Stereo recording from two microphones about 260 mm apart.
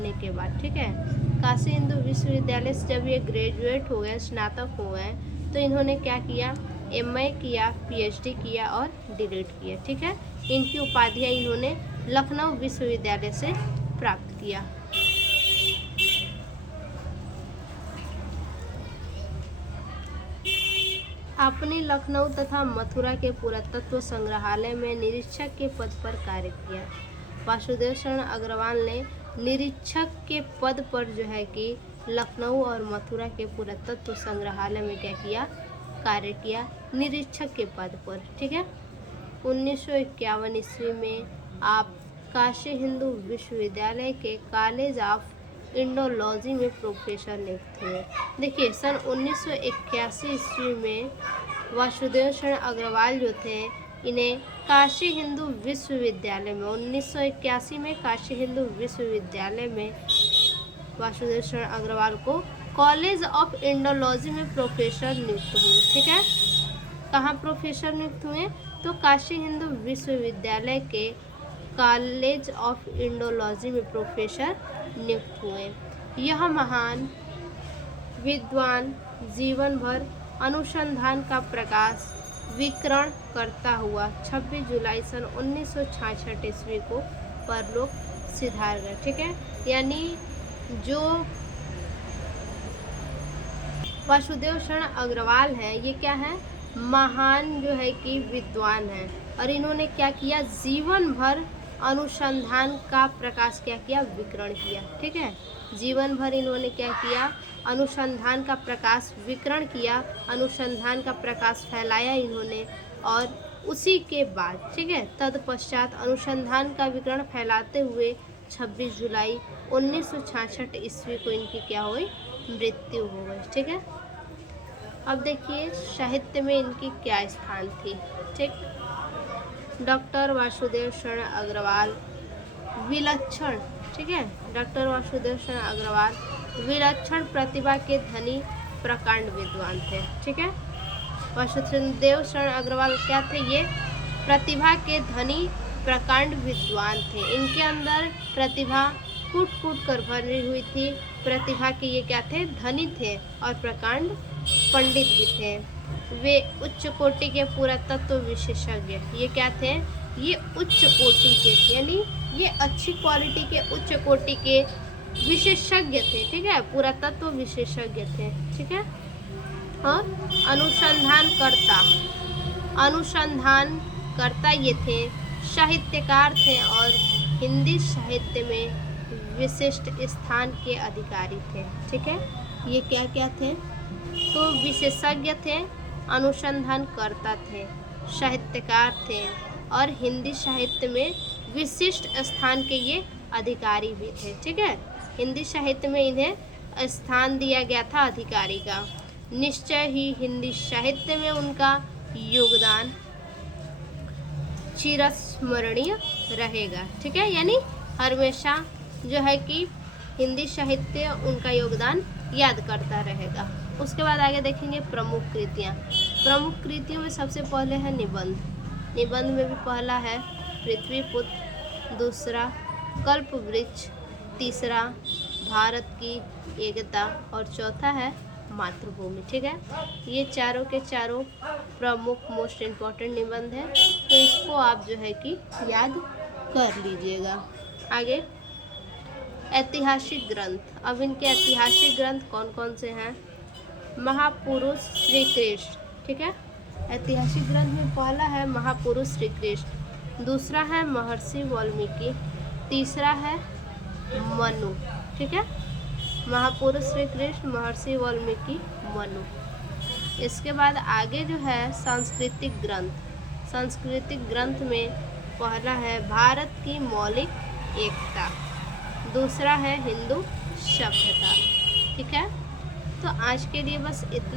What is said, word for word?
के बाद, ठीक है। काशी हिंदू विश्वविद्यालय से जब ये ग्रेजुएट हो गए, स्नातक हो गए, तो इन्होंने क्या किया, एमए किया, पीएचडी किया और डीलिट किया, ठीक है। इनकी उपाधियाँ इन्होंने लखनऊ विश्वविद्यालय से प्राप्त किया। आपने लखनऊ तथा मथुरा के पुरातत्व संग्रहालय में निरीक्षक के पद पर कार्य किया। वासुदेव शरण अग्रवाल ने निरीक्षक के पद पर जो है कि लखनऊ और मथुरा के पुरातत्व संग्रहालय में क्या किया, कार्य किया, निरीक्षक के पद पर, ठीक है। उन्नीस सौ इक्यावन ईस्वी में आप काशी हिंदू विश्वविद्यालय के कॉलेज ऑफ इंडोलॉजी में प्रोफेसर नियुक्त हुए। देखिए सन उन्नीस सौ इक्यासी ईस्वी में वासुदेव शरण अग्रवाल जो थे, इन्हें काशी हिंदू विश्वविद्यालय में उन्नीस सौ इक्यासी में काशी हिंदू विश्वविद्यालय में वासुदेव शरण अग्रवाल को कॉलेज ऑफ इंडोलॉजी में प्रोफेसर नियुक्त हुए, ठीक है। कहाँ प्रोफेसर नियुक्त हुए, तो काशी हिंदू विश्वविद्यालय के कॉलेज ऑफ इंडोलॉजी में प्रोफेसर नियुक्त हुए। यह महान विद्वान जीवन भर अनुसंधान का प्रकाश विकिरण करता हुआ छब्बीस जुलाई सन उन्नीस सौ छियासठ ईस्वी को परलोक सिधार गए, ठीक है। यानी जो वासुदेव शरण अग्रवाल हैं, ये क्या है, महान जो है कि विद्वान हैं, और इन्होंने क्या किया, जीवन भर अनुसंधान का प्रकाश क्या किया, विकिरण किया, ठीक है। जीवन भर इन्होंने क्या किया, अनुसंधान का प्रकाश विकिरण किया, अनुसंधान का प्रकाश फैलाया इन्होंने, और उसी के बाद, ठीक है, तत्पश्चात अनुसंधान का विकिरण फैलाते हुए छब्बीस जुलाई उन्नीस सौ छियासठ ईस्वी को इनकी क्या हुई, मृत्यु हो गई, ठीक है। अब देखिए साहित्य में इनकी क्या स्थान थी, ठीक। डॉक्टर वासुदेव शरण अग्रवाल विलक्षण, ठीक है, डॉक्टर वासुदेव शरण अग्रवाल विलक्षण प्रतिभा के धनी प्रकांड विद्वान थे, ठीक है। वासुदेव शरण अग्रवाल क्या थे, ये प्रतिभा के धनी प्रकांड विद्वान थे। इनके अंदर प्रतिभा कूट कूट कर भरी हुई थी। प्रतिभा के ये क्या थे, धनी थे, और प्रकांड पंडित भी थे। वे उच्च कोटि के पुरातत्व विशेषज्ञ, ये क्या थे, ये उच्च कोटि के, यानी ये अच्छी क्वालिटी के उच्च कोटि के विशेषज्ञ थे, ठीक है, पुरातत्व विशेषज्ञ थे, ठीक है। और अनुसंधानकर्ता, अनुसंधानकर्ता ये थे, साहित्यकार थे, और हिंदी साहित्य में विशिष्ट स्थान के अधिकारी थे, ठीक है। ये क्या क्या थे, तो विशेषज्ञ थे, अनुसंधानकर्ता थे, साहित्यकार थे, और हिंदी साहित्य में विशिष्ट स्थान के ये अधिकारी भी थे, ठीक है। हिंदी साहित्य में इन्हें स्थान दिया गया था अधिकारी का। निश्चय ही हिंदी साहित्य में उनका योगदान चिरस्मरणीय रहेगा, ठीक है। यानी हमेशा जो है कि हिंदी साहित्य उनका योगदान याद करता रहेगा। उसके बाद आगे देखेंगे प्रमुख कृतियाँ। प्रमुख कृतियों में सबसे पहले है निबंध। निबंध में भी पहला है पृथ्वीपुत्र, दूसरा कल्पवृक्ष, तीसरा भारत की एकता, और चौथा है मातृभूमि, ठीक है। ये चारों के चारों प्रमुख मोस्ट इम्पॉर्टेंट निबंध है, तो इसको आप जो है कि याद कर लीजिएगा। आगे ऐतिहासिक ग्रंथ। अब इनके ऐतिहासिक ग्रंथ कौन कौन से हैं, महापुरुष श्री कृष्ण, ठीक है। ऐतिहासिक ग्रंथ में पहला है महापुरुष श्री कृष्ण, दूसरा है महर्षि वाल्मीकि, तीसरा है मनु, ठीक है। महापुरुष श्री कृष्ण, महर्षि वाल्मीकि, मनु। इसके बाद आगे जो है सांस्कृतिक ग्रंथ। सांस्कृतिक ग्रंथ में पहला है भारत की मौलिक एकता, दूसरा है हिंदू सभ्यता, ठीक है। तो आज के लिए बस इतना।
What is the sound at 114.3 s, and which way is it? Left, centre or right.
A woman's voice, centre.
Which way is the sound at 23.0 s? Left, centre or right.
Centre.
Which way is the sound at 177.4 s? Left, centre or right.
Centre.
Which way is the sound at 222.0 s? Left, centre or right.
Centre.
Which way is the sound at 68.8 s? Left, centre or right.
Centre.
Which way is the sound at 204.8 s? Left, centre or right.
Centre.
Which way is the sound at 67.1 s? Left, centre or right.
Centre.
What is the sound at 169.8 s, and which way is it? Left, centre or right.
A woman's voice, centre.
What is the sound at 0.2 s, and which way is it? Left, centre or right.
A woman's voice, centre.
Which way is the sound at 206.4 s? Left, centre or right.
Centre.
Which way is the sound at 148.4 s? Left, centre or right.
Centre.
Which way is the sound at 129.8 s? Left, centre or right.
Centre.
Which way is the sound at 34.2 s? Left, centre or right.
Centre.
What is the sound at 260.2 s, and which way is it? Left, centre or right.
A woman's voice, centre.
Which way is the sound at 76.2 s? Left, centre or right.
Centre.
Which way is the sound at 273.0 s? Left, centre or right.
Centre.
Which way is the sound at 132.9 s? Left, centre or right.
Centre.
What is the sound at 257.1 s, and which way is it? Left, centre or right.
A woman's voice, centre.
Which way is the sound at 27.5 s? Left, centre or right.
Centre.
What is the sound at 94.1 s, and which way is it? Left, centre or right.
A woman's voice, centre.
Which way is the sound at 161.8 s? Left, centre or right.
Centre.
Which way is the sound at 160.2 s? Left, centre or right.
Centre.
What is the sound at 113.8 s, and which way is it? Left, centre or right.
A woman's voice, centre.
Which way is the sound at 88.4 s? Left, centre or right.
Centre.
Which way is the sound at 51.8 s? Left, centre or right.
Centre.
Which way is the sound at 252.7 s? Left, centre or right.
Centre.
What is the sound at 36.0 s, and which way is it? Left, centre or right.
A woman's voice, centre.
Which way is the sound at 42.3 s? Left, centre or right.
Centre.